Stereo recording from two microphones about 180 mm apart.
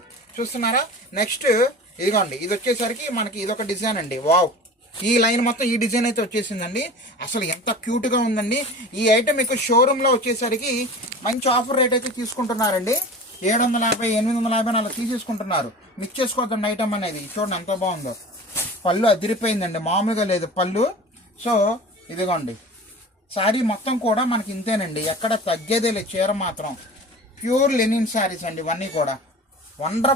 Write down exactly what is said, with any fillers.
చూస్తున్నారా. నెక్స్ట్ ఇదిగోండి, ఇది వచ్చేసరికి మనకి ఇదొక డిజైన్ అండి. వావ్, ఈ లైన్ మొత్తం ఈ డిజైన్ అయితే వచ్చేసిందండి. అసలు ఎంత క్యూట్గా ఉందండి. ఈ ఐటమ్ మీకు షోరూంలో వచ్చేసరికి మంచి ఆఫర్ రేట్ అయితే తీసుకుంటున్నారండి. ఏడు వందల యాభై ఎనిమిది వందల యాభై అలా తీసేసుకుంటున్నారు. మిక్స్ చేసుకోవద్దండి ఐటమ్ అనేది. చూడండి ఎంత బాగుందో. పళ్ళు అదిరిపోయిందండి, మామూలుగా లేదు పళ్ళు. సో ఇదిగోండి, శారీ మొత్తం కూడా మనకి ఇంతేనండి, ఎక్కడ తగ్గేదే లేదు. చీర మాత్రం ప్యూర్ లెనిన్ శారీస్ అండి ఇవన్నీ కూడా. వండర్ఫుల్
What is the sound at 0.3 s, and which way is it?
Speech, 50° left (ahead or behind).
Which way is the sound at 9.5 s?
40° left (ahead or behind).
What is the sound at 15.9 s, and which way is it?
Speech, 30° left (ahead or behind).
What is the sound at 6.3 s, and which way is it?
Speech, 70° left (ahead or behind).